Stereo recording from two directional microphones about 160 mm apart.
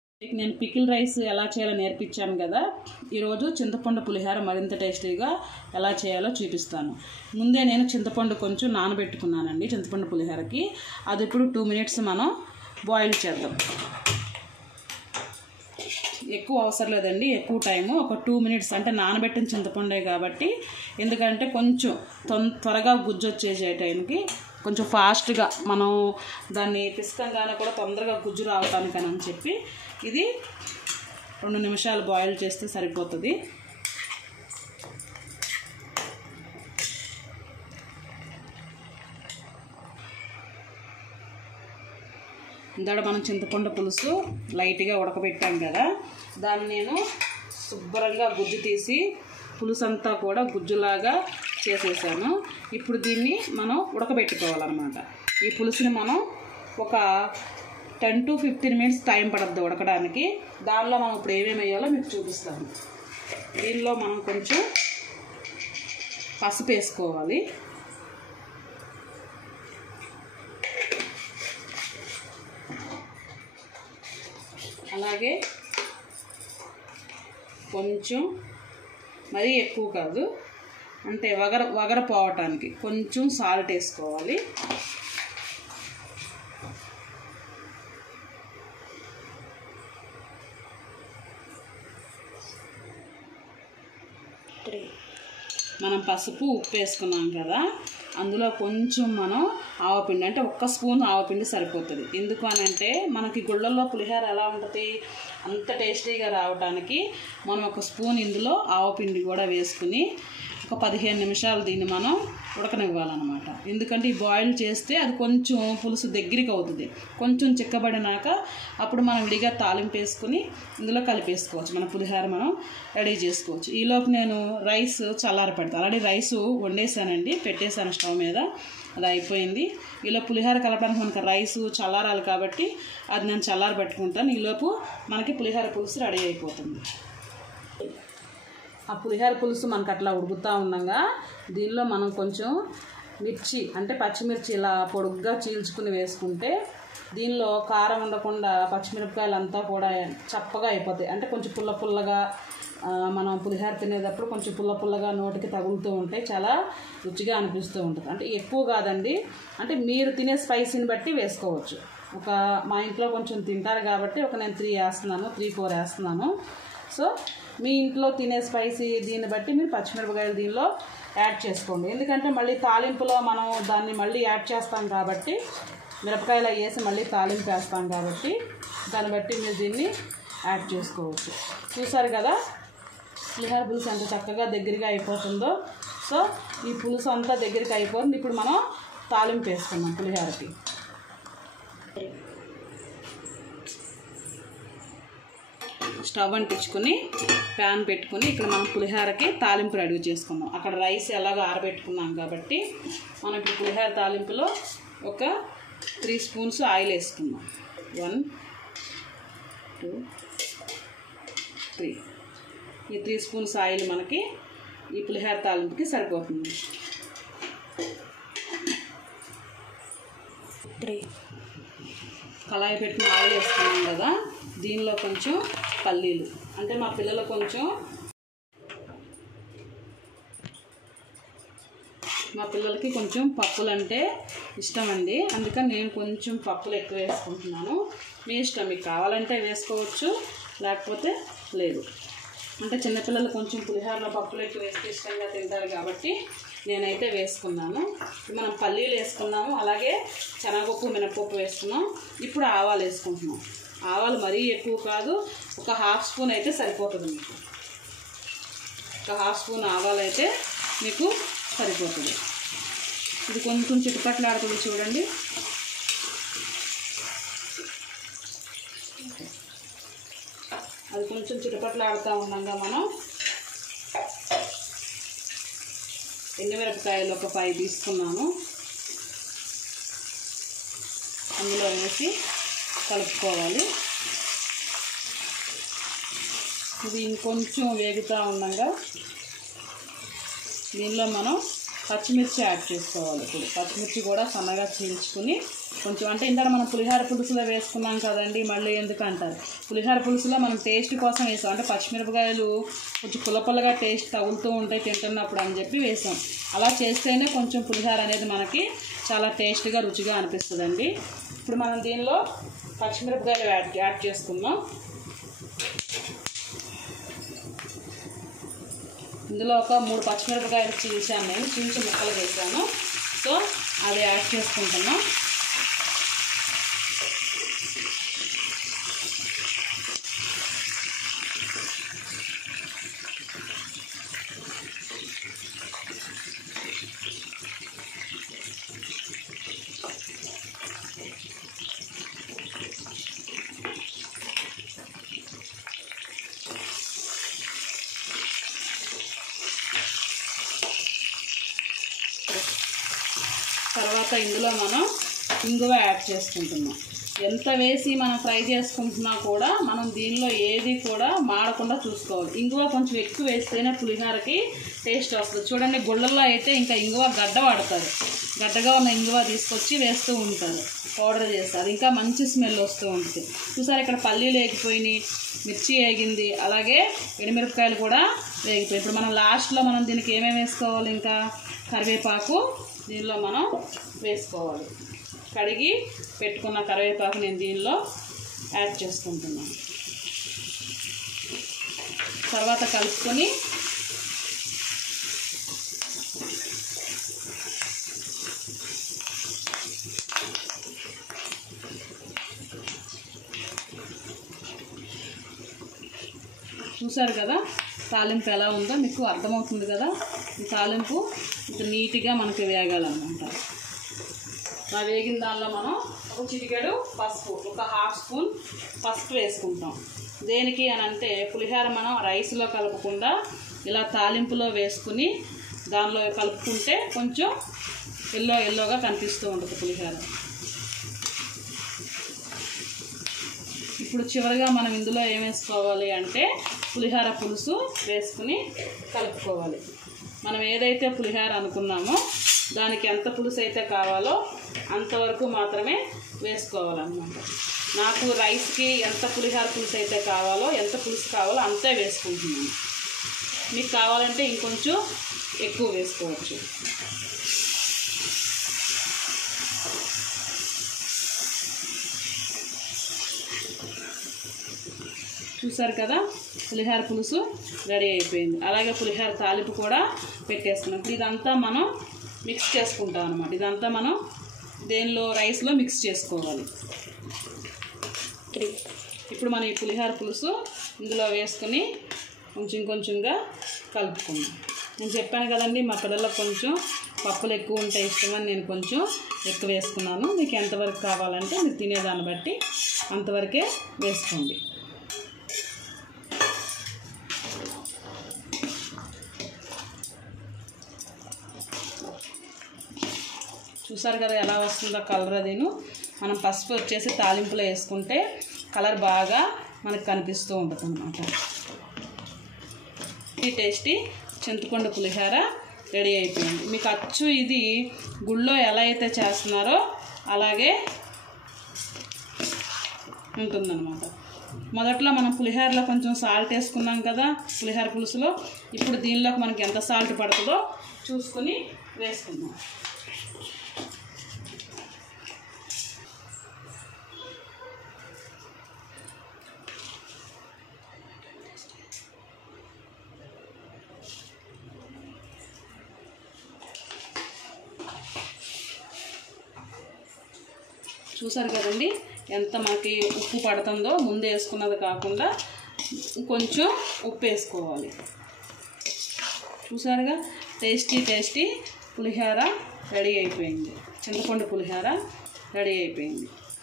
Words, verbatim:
నేను pickle rice ఎలా చేయాలో నేర్పించాను కదా, ఈరోజు చింతపండు పులిహోర మరింత టేస్టీగా ఎలా చేయాలో చూపిస్తాను. ముందే నేను చింతపండు కొంచెం నానబెట్టుకున్నానండి చింతపండు పులిహోరకి. అది ఇప్పుడు టూ మినిట్స్ మనం బాయిల్ చేద్దాం. ఎక్కువ అవసరం లేదండి, ఎక్కువ టైము ఒక టూ మినిట్స్ అంటే నానబెట్టిన చింతపండే కాబట్టి, ఎందుకంటే కొంచెం త్వరగా గుజ్జు వచ్చేసే టైంకి కొంచెం ఫాస్ట్గా మనం దాన్ని పిసకంగానే కూడా తొందరగా గుజ్జు రావటానికని అని చెప్పి ఇది రెండు నిమిషాలు బాయిల్ చేస్తే సరిపోతుంది. ఇందాక మనం చింతపండు పులుసు లైట్గా ఉడకబెట్టాం కదా, దాన్ని నేను శుభ్రంగా గుజ్జు తీసి పులుసు అంతా కూడా గుజ్జులాగా చేసేసాను. ఇప్పుడు దీన్ని మనం ఉడకబెట్టుకోవాలన్నమాట. ఈ పులుసుని మనం ఒక ten to fifteen minutes time పడుతుంది ఉడకడానికి. దానిలో మనం ఇప్పుడు ఏమేమి వేయాలో మీకు చూపిస్తాను. దీనిలో మనం కొంచెం పసుపు వేసుకోవాలి, అలాగే కొంచెం మరీ ఎక్కువ కాదు అంటే వగర వగర పోవటానికి కొంచెం సాల్ట్ వేసుకోవాలి. మనం పసుపు ఉప్పు వేసుకున్నాం కదా, అందులో కొంచెం మనం ఆవపిండి అంటే ఒక్క స్పూన్ ఆవపిండి సరిపోతుంది. ఎందుకు అని అంటే మనకి గుళ్ళల్లో పులిహోర ఎలా ఉంటుంది అంత టేస్టీగా రావడానికి మనం ఒక స్పూన్ ఇందులో ఆవపిండి కూడా వేసుకుని ఒక పదిహేను నిమిషాలు దీన్ని మనం ఉడకనివ్వాలన్నమాట. ఎందుకంటే ఈ బాయిల్ చేస్తే అది కొంచెం పులుసు దగ్గరికి అవుతుంది. కొంచెం చిక్కబడినాక అప్పుడు మనం విడిగా తాలింపు వేసుకుని ఇందులో కలిపేసుకోవచ్చు, మన పులిహోర మనం రెడీ చేసుకోవచ్చు. ఈలోపు నేను రైస్ చల్లారి పెడతాను. ఆల్రెడీ రైసు వండేసానండి, పెట్టేసాను స్టవ్ మీద, అది అయిపోయింది. ఈలోపు పులిహోర కలపడానికి మనకు రైసు చల్లారాలి కాబట్టి అది నేను చల్లారి పెట్టుకుంటాను. ఈలోపు మనకి పులిహోర పులుసు రెడీ అయిపోతుంది. ఆ పులిహోర పులుసు మనకు అట్లా ఉడుకుతూ ఉండగా దీనిలో మనం కొంచెం మిర్చి అంటే పచ్చిమిర్చి ఇలా పొడుగ్గా చీల్చుకుని వేసుకుంటే దీనిలో కారం ఉండకుండా పచ్చిమిరపకాయలు అంతా కూడా చప్పగా అయిపోతాయి. అంటే కొంచెం పుల్ల పుల్లగా మనం పులిహోర తినేటప్పుడు కొంచెం పుల్ల పుల్లగా నోటికి తగులుతూ ఉంటాయి, చాలా రుచిగా అనిపిస్తూ ఉంటుంది. అంటే ఎక్కువ కాదండి, అంటే మీరు తినే స్పైసీని బట్టి వేసుకోవచ్చు. ఒక మా ఇంట్లో కొంచెం తింటారు కాబట్టి ఒక నేను త్రీ వేస్తున్నాను, త్రీ ఫోర్ వేస్తున్నాను. సో మీ ఇంట్లో తినే స్పైసీ దీన్ని బట్టి మీరు పచ్చిమిరపకాయలు దీనిలో యాడ్ చేసుకోండి. ఎందుకంటే మళ్ళీ తాలింపులో మనం దాన్ని మళ్ళీ యాడ్ చేస్తాం కాబట్టి, మిరపకాయలు వేసి మళ్ళీ తాలింపు వేస్తాం కాబట్టి దాన్ని బట్టి మీరు దీన్ని యాడ్ చేసుకోవచ్చు. చూసారు కదా పులిహోర పులుసు ఎంత చక్కగా దగ్గరగా అయిపోతుందో. సో ఈ పులుసు అంతా దగ్గరికి అయిపోతుంది. ఇప్పుడు మనం తాలింపు వేసుకున్నాం పులిహోరకి. స్టవ్ అంటించుకొని ప్యాన్ పెట్టుకుని ఇక్కడ మనం పులిహోరకి తాలింపు రెడీ చేసుకుందాం. అక్కడ రైస్ ఎలాగో ఆరబెట్టుకున్నాం కాబట్టి మనం ఇప్పుడు పులిహోర తాలింపులో ఒక త్రీ స్పూన్స్ ఆయిల్ వేసుకుందాం. వన్ టూ త్రీ ఈ త్రీ స్పూన్స్ ఆయిల్ మనకి ఈ పులిహోర తాలింపుకి సరిపోతుంది. త్రీ కళాయి పెట్టిన ఆయిల్ వేసుకున్నాం కదా, దీనిలో కొంచెం పల్లీలు అంటే మా పిల్లలు కొంచెం మా పిల్లలకి కొంచెం పప్పులు అంటే ఇష్టం అండి, అందుకని నేను కొంచెం పప్పులు ఎక్కువ వేసుకుంటున్నాను. మీ ఇష్టం, మీకు కావాలంటే వేసుకోవచ్చు, లేకపోతే లేదు. అంటే చిన్నపిల్లలు కొంచెం పులిహోరలో పప్పులు ఎక్కువ వేస్తే ఇష్టంగా తింటారు కాబట్టి నేనైతే వేసుకున్నాను. మనం పల్లీలు వేసుకున్నాము, అలాగే శనగపప్పు మినపప్పు వేసుకున్నాం. ఇప్పుడు ఆవాలు వేసుకుంటున్నాం. ఆవాలు మరీ ఎక్కువ కాదు, ఒక హాఫ్ స్పూన్ అయితే సరిపోతుంది మీకు. ఒక హాఫ్ స్పూన్ ఆవాలు అయితే మీకు సరిపోతుంది. ఇది కొంచెం చిటపట్లాడుతుంది చూడండి. అది కొంచెం చిటపట్లాడుతూ ఉండగా మనం ఎండుమిరపకాయలు ఒక ఫైవ్ తీసుకున్నాను, అందులో వేసి కలుపుకోవాలి. ఇది ఇంకొంచెం వేగుతూ ఉండగా దీనిలో మనం పచ్చిమిర్చి యాడ్ చేసుకోవాలి. ఇప్పుడు పచ్చిమిర్చి కూడా సన్నగా చీల్చుకుని కొంచెం, అంటే ఇందాక మనం పులిహోర పులుసులో వేసుకున్నాం కదండి, మళ్ళీ ఎందుకు అంటారు, పులిహోర పులుసులో మనం టేస్ట్ కోసం వేసాం. అంటే పచ్చిమిరపకాయలు కొంచెం పుల్ల పుల్లగా టేస్ట్ తగులుతూ ఉంటాయి తింటున్నప్పుడు అని చెప్పి వేసాం. అలా చేస్తేనే కొంచెం పులిహోర అనేది మనకి చాలా టేస్ట్గా రుచిగా అనిపిస్తుందండి. ఇప్పుడు మనం దీనిలో పచ్చిమిరపకాయలు యాడ్ యాడ్ చేసుకుందాం. ఇందులో ఒక మూడు పచ్చిమిరపకాయలు చీల్చాను, నేను చీల్చి ముక్కలు వేసాను. సో అది యాడ్ చేసుకుంటున్నాం. తర్వాత ఇందులో మనం ఇంగువ యాడ్ చేసుకుంటున్నాం. ఎంత వేసి మనం ఫ్రై చేసుకుంటున్నా కూడా మనం దీనిలో ఏది కూడా మాడకుండా చూసుకోవాలి. ఇంగువ కొంచెం ఎక్కువ వేస్తేనే పులిహోరకి టేస్ట్ వస్తుంది. చూడండి, గుళ్ళల్లో అయితే ఇంకా ఇంగువ గడ్డ వాడతారు. గడ్డగా ఉన్న ఇంగువ తీసుకొచ్చి వేస్తూ ఉంటారు, పౌడర్ చేస్తారు, ఇంకా మంచి స్మెల్ వస్తూ ఉంటుంది. చూసారు, ఇక్కడ పల్లీలు వేగిపోయినాయి, మిర్చి వేగింది, అలాగే ఎండుమిరపకాయలు కూడా వేగిపోయి. ఇప్పుడు మనం లాస్ట్లో మనం దీనికి ఏమేమి వేసుకోవాలి, ఇంకా కరివేపాకు దీనిలో మనం వేసుకోవాలి. కడిగి పెట్టుకున్న కరివేపాకు నేను దీనిలో యాడ్ చేసుకుంటున్నాను. తర్వాత కలుపుకొని చూసారు కదా తాలింపు ఎలా ఉందో మీకు అర్థమవుతుంది కదా. ఈ తాలింపు ఇంత నీట్గా మనకి వేగాలన్నమాట. ఆ వేగిన దానిలో మనం ఒక చిటికెడు పసుపు, ఒక హాఫ్ స్పూన్ పసుపు వేసుకుంటాం. దేనికి అని అంటే పులిహోర మనం రైస్లో కలపకుండా ఇలా తాలింపులో వేసుకుని దానిలో కలుపుకుంటే కొంచెం ఎల్లో ఎల్లోగా కనిపిస్తూ ఉంటుంది పులిహోర. ఇప్పుడు చివరిగా మనం ఇందులో ఏం వేసుకోవాలి అంటే పులిహోర పులుసు వేసుకుని కలుపుకోవాలి. మనం ఏదైతే పులిహోర అనుకున్నామో దానికి ఎంత పులుసు అయితే కావాలో అంతవరకు మాత్రమే వేసుకోవాలన్నమాట. నాకు రైస్కి ఎంత పులిహోర పులుసు అయితే కావాలో, ఎంత పులుసు కావాలో అంతే వేసుకుంటున్నాను. మీకు కావాలంటే ఇంకొంచెం ఎక్కువ వేసుకోవచ్చు. చూసారు కదా పులిహోర పులుసు రెడీ అయిపోయింది. అలాగే పులిహోర తాలింపు కూడా పెట్టేస్తున్నాం. ఇదంతా మనం మిక్స్ చేసుకుంటాం అన్నమాట. ఇదంతా మనం దేనిలో రైస్లో మిక్స్ చేసుకోవాలి. ఇప్పుడు మనం ఈ పులిహోర పులుసు ఇందులో వేసుకొని కొంచెం కొంచెంగా కలుపుకుందాం. నేను చెప్పాను కదండి, మా పిల్లలకు కొంచెం పప్పులు ఎక్కువ ఉంటాయి ఇష్టమని నేను కొంచెం ఎక్కువ వేసుకున్నాను. మీకు ఎంతవరకు కావాలంటే మీరు తినేదాన్ని బట్టి అంతవరకే వేసుకోండి. చూసారు కదా ఎలా వస్తుందో కలర్. అదేను మనం పసుపు వచ్చేసి తాలింపులో వేసుకుంటే కలర్ బాగా మనకు కనిపిస్తూ ఉంటుంది అన్నమాట. ఈ టేస్టీ చింతపండు పులిహోర రెడీ అయిపోయింది. మీకు అచ్చు ఇది గుళ్ళో ఎలా అయితే చేస్తున్నారో అలాగే ఉంటుందన్నమాట. మొదట్లో మనం పులిహోరలో కొంచెం సాల్ట్ వేసుకున్నాం కదా పులిహోర పులుసులో. ఇప్పుడు దీనిలోకి మనకి ఎంత సాల్ట్ పడుతుందో చూసుకుని వేసుకుందాం. చూసారు కదండి ఎంత మనకి ఉప్పు పడుతుందో. ముందు వేసుకున్నది కాకుండా కొంచెం ఉప్పు వేసుకోవాలి. చూసారుగా టేస్టీ టేస్టీ పులిహోర రెడీ అయిపోయింది. చింతపండు పులిహోర రెడీ అయిపోయింది.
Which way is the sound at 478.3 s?
5° right (ahead or behind).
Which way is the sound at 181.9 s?
35° right (ahead or behind).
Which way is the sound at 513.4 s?
90° right.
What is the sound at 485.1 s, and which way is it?
Speech, 45° right (ahead or behind).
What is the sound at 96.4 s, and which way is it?
Cutlery, 55° right (ahead or behind).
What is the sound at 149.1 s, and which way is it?
Speech, 30° right (ahead or behind).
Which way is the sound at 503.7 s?
75° right (ahead or behind).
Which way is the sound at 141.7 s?
25° right (ahead or behind).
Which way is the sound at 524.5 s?
90° right.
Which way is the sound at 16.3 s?
60° right (ahead or behind).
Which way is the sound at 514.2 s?
70° right (ahead or behind).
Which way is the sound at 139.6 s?
25° right (ahead or behind).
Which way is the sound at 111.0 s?
60° right (ahead or behind).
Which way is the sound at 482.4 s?
60° right (ahead or behind).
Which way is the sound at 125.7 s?
50° right (ahead or behind).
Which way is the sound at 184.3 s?
40° right (ahead or behind).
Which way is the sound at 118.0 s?
65° right (ahead or behind).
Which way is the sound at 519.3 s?
80° right.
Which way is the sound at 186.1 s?
40° right (ahead or behind).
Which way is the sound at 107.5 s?
65° right (ahead or behind).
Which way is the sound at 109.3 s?
50° right (ahead or behind).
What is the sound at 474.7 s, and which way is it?
Speech, 85° right.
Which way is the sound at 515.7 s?
90° right.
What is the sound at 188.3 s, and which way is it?
Speech, 40° right (ahead or behind).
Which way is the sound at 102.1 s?
50° right (ahead or behind).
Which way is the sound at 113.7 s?
60° right (ahead or behind).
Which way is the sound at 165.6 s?
30° right (ahead or behind).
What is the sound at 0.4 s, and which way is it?
Speech, 40° right (ahead or behind).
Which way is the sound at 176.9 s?
30° right (ahead or behind).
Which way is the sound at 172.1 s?
35° right (ahead or behind).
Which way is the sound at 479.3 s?
40° right (ahead or behind).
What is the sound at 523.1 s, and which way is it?
Speech, 5° left (ahead or behind).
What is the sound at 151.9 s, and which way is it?
Speech, 35° right (ahead or behind).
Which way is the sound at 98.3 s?
55° right (ahead or behind).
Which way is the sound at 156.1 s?
30° right (ahead or behind).